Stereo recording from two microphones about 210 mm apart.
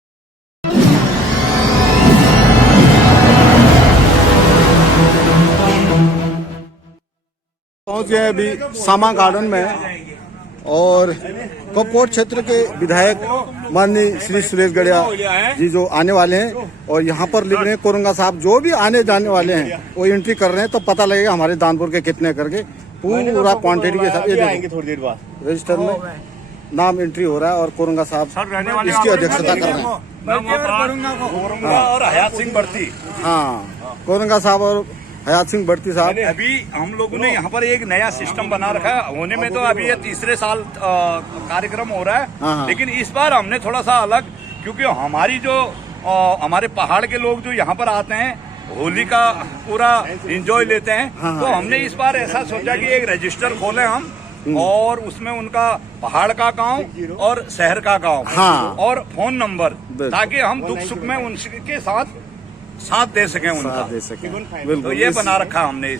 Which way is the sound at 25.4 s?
10° left (ahead or behind).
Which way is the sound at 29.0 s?
20° left (ahead or behind).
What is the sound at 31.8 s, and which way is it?
A man's voice, 45° left (ahead or behind).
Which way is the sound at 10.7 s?
20° left (ahead or behind).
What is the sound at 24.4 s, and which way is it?
Speech, 35° right (ahead or behind).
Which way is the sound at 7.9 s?
5° left (ahead or behind).